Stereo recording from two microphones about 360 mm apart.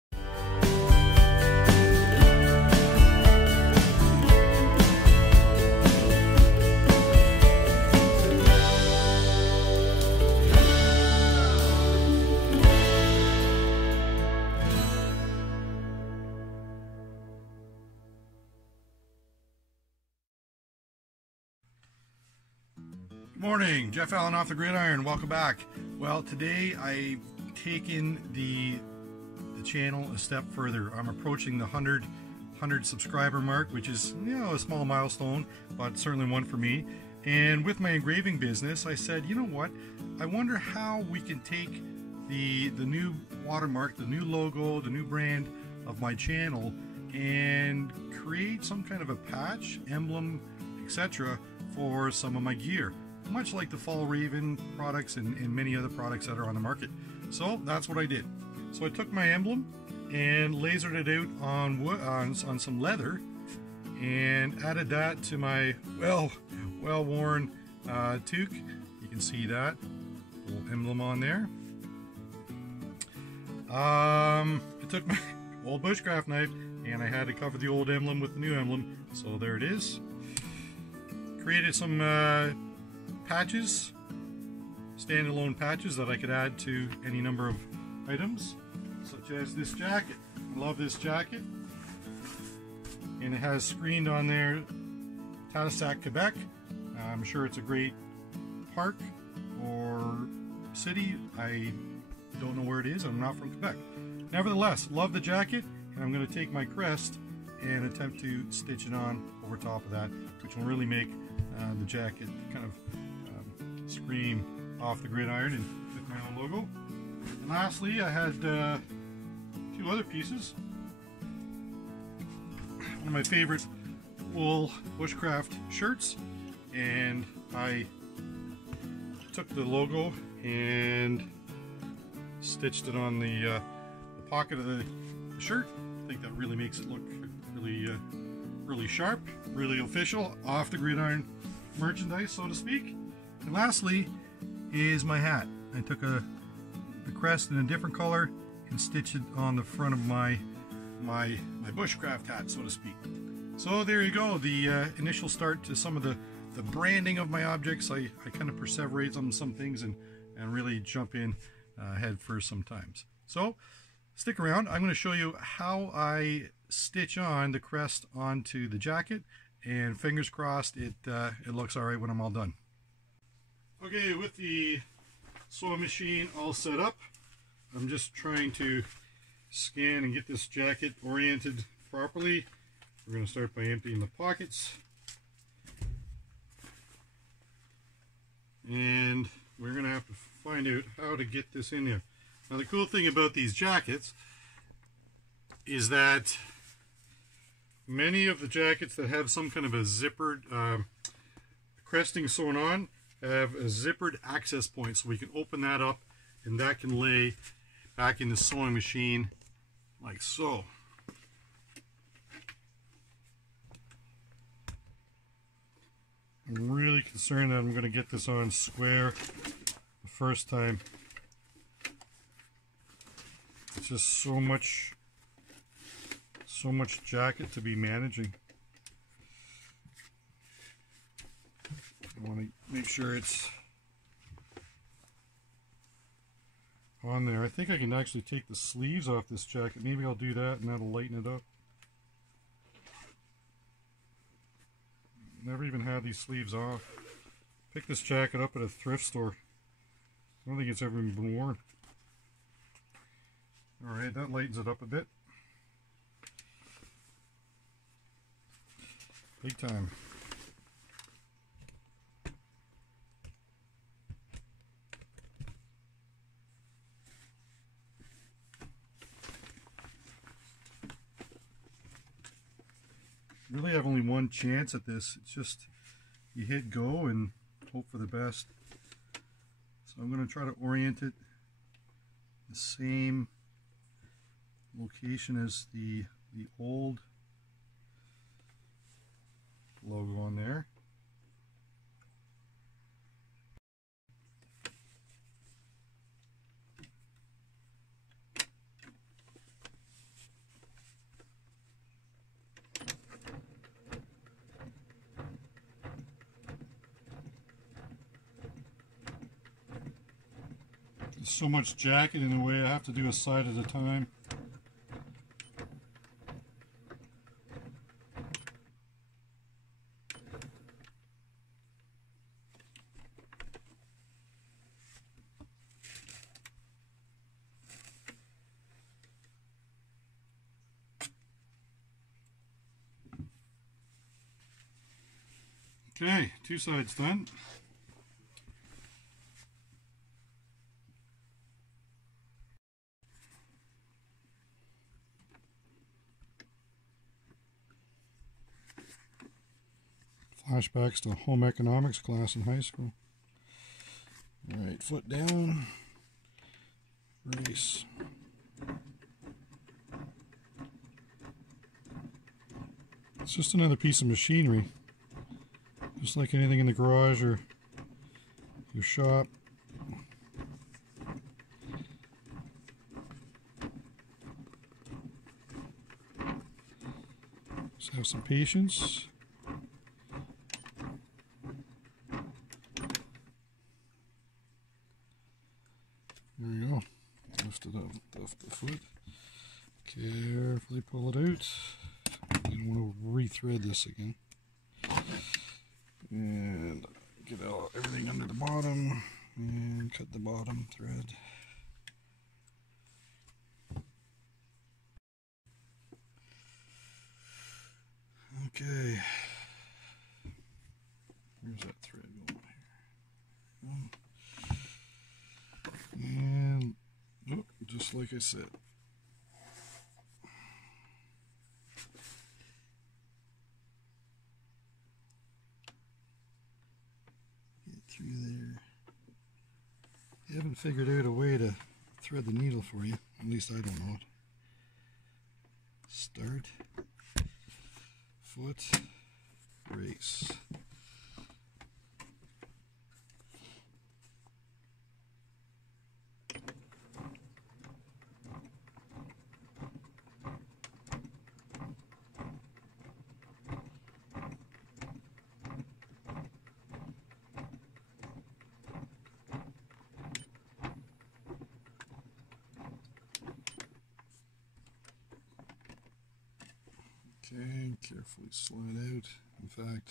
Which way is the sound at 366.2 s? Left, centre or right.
Centre.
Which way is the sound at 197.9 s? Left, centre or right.
Centre.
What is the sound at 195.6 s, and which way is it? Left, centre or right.
Speech, centre.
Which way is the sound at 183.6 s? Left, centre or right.
Right.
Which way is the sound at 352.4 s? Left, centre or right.
Centre.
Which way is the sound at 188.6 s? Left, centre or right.
Centre.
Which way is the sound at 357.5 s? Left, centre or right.
Centre.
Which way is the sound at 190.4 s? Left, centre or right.
Centre.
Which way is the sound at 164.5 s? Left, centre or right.
Centre.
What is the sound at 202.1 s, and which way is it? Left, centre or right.
Speech, centre.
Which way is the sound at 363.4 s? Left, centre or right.
Centre.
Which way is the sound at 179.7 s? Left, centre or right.
Right.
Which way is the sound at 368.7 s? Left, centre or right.
Centre.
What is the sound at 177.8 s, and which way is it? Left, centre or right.
Speech, centre.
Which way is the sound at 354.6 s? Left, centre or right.
Centre.